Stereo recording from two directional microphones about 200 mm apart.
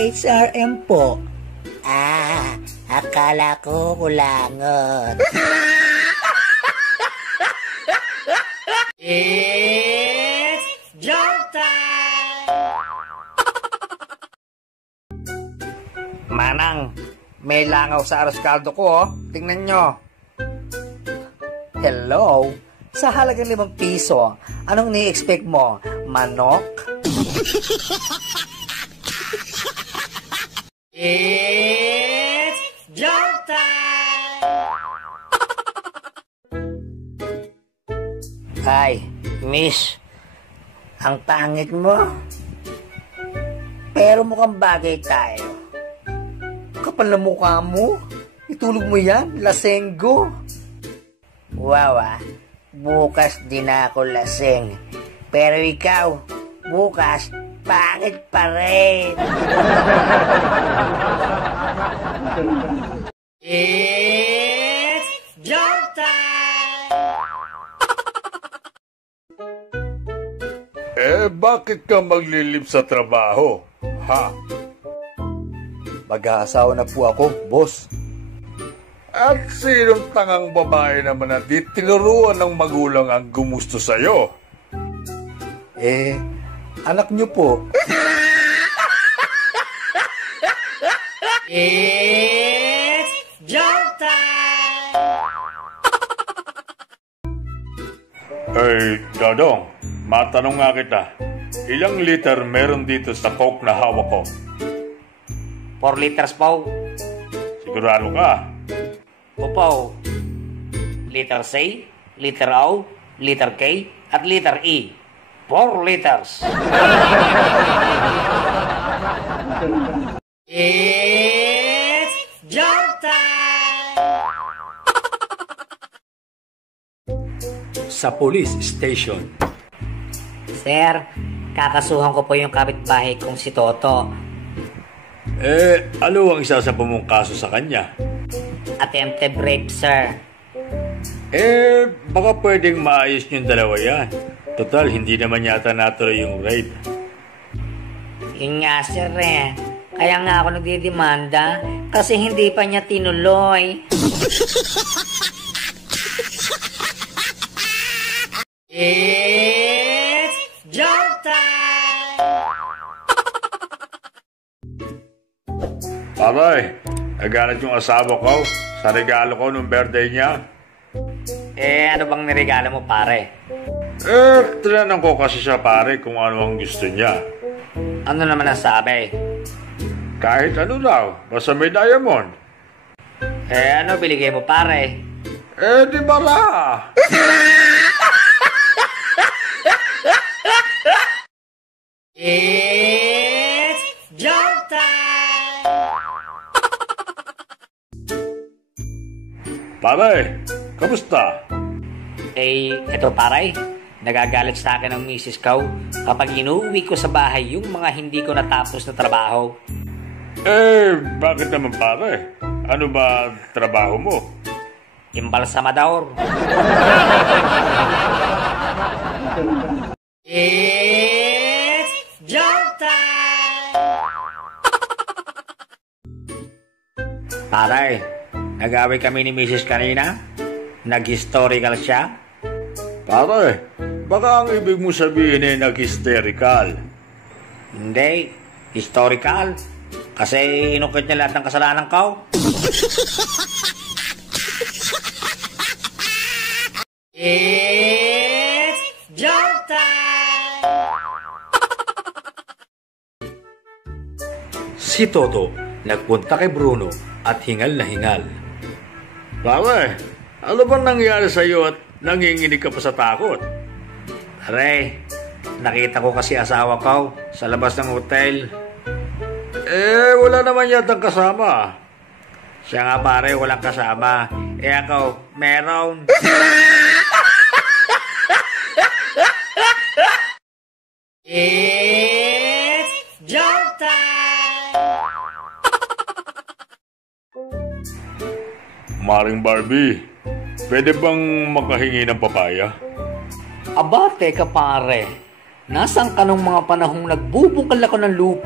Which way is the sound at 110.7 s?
Centre (ahead or behind).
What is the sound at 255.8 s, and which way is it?
A man's voice, 5° right (ahead or behind).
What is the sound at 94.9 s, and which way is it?
Boing, centre (ahead or behind).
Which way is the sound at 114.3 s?
10° right (ahead or behind).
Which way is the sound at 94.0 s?
30° right (ahead or behind).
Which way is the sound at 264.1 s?
5° right (ahead or behind).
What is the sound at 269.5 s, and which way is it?
Speech, 5° right (ahead or behind).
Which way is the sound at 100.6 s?
90° right.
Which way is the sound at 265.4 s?
5° right (ahead or behind).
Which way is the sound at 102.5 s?
5° right (ahead or behind).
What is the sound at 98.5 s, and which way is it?
Speech, 10° right (ahead or behind).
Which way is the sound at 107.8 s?
10° right (ahead or behind).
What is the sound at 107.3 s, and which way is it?
Music, centre (ahead or behind).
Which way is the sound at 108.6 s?
Centre (ahead or behind).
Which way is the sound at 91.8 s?
35° right (ahead or behind).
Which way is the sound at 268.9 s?
Centre (ahead or behind).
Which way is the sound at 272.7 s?
10° right (ahead or behind).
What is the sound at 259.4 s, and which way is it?
Speech, 15° right (ahead or behind).